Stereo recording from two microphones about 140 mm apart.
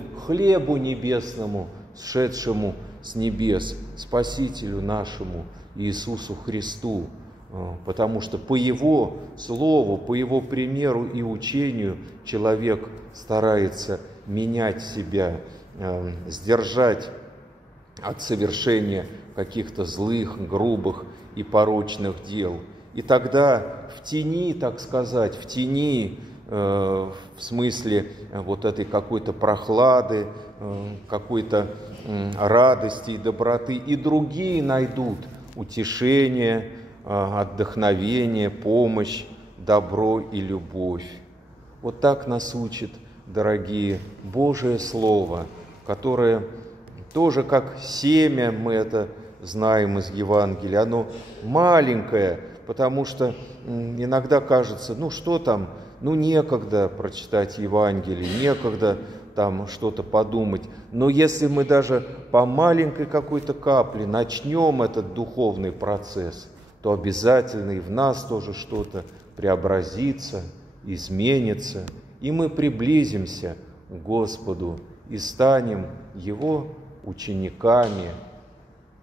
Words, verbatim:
хлебу небесному, сшедшему с небес, Спасителю нашему Иисусу Христу, потому что по Его слову, по Его примеру и учению человек старается менять себя, сдержать от совершения каких-то злых, грубых и порочных дел. И тогда в тени, так сказать, в тени, э, в смысле вот этой какой-то прохлады, э, какой-то э, радости и доброты, и другие найдут утешение, э, отдохновение, помощь, добро и любовь. Вот так нас учит, дорогие, Божие Слово, которое тоже как семя, мы это знаем из Евангелия, оно маленькое, потому что иногда кажется, ну что там, ну некогда прочитать Евангелие, некогда там что-то подумать. Но если мы даже по маленькой какой-то капле начнем этот духовный процесс, то обязательно и в нас тоже что-то преобразится, изменится, и мы приблизимся к Господу и станем Его учениками.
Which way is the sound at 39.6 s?
30° right (ahead or behind).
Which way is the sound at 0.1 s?
25° right (ahead or behind).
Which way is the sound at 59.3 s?
25° right (ahead or behind).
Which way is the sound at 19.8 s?
30° right (ahead or behind).